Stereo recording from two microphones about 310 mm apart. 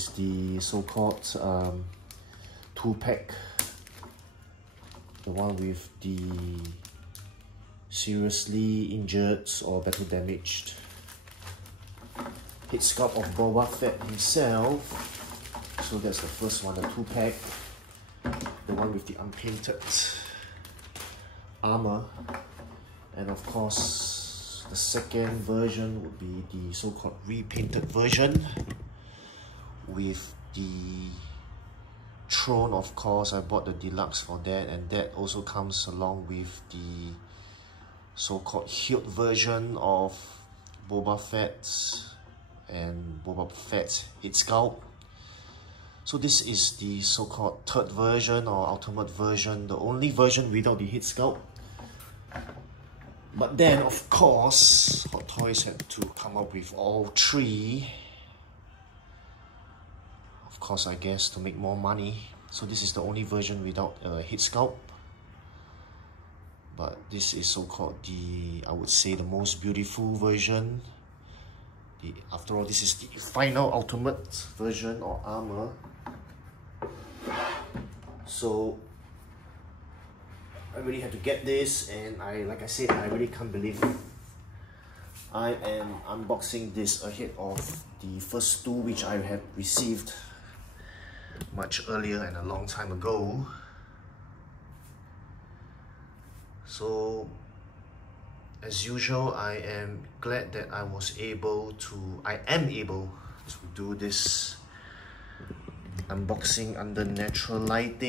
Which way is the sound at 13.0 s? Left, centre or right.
Right.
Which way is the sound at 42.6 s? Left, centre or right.
Centre.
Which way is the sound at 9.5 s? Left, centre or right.
Right.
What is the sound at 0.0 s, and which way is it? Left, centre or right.
Speech, centre.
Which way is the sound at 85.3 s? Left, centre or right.
Centre.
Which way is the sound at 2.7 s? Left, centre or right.
Centre.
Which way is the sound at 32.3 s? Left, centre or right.
Centre.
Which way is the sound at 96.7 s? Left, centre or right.
Centre.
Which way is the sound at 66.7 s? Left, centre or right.
Centre.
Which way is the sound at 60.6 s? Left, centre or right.
Centre.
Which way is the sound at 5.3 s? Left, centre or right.
Right.